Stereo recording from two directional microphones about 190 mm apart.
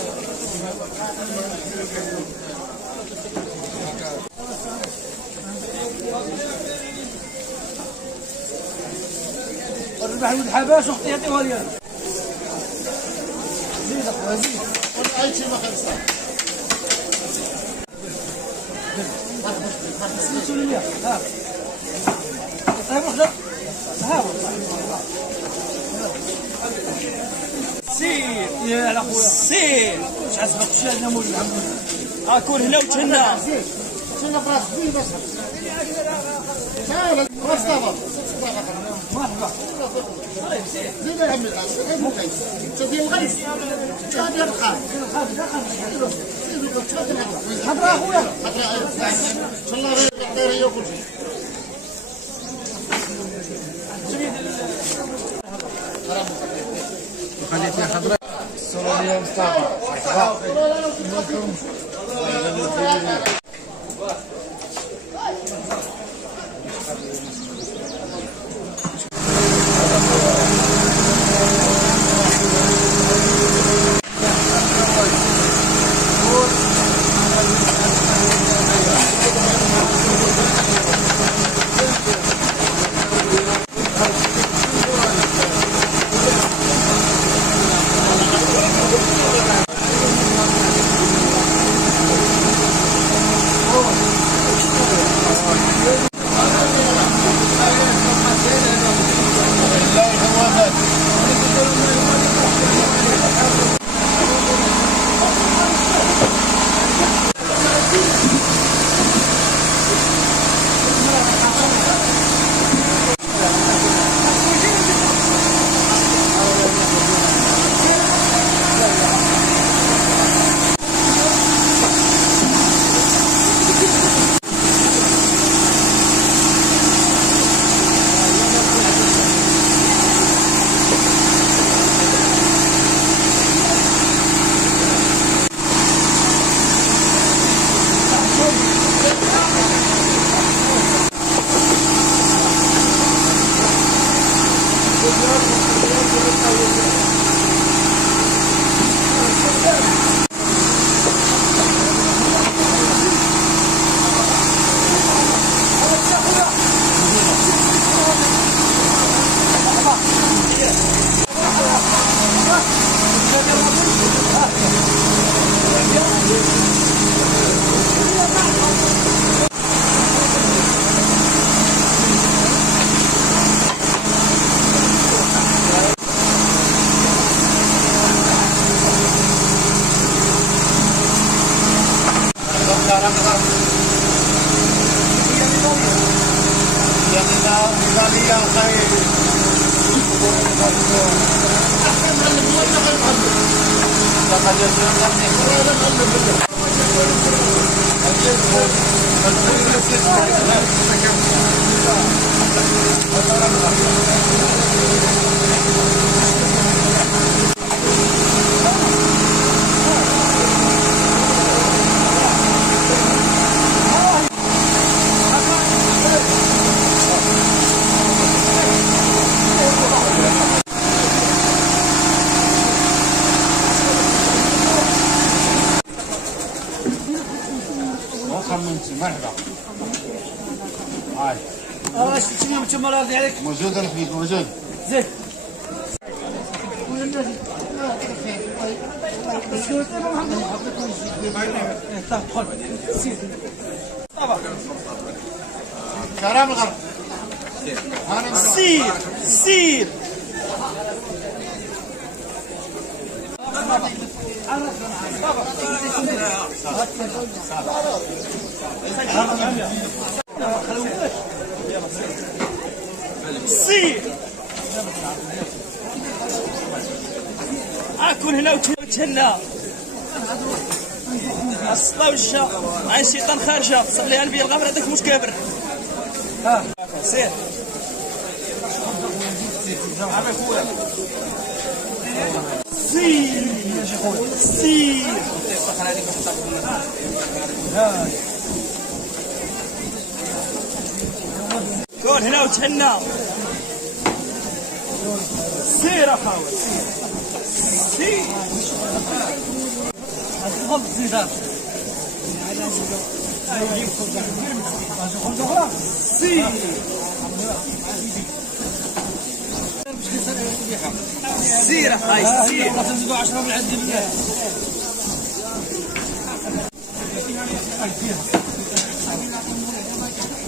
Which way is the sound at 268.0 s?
45° left (ahead or behind).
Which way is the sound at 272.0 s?
45° left (ahead or behind).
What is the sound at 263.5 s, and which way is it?
Speech, 45° left (ahead or behind).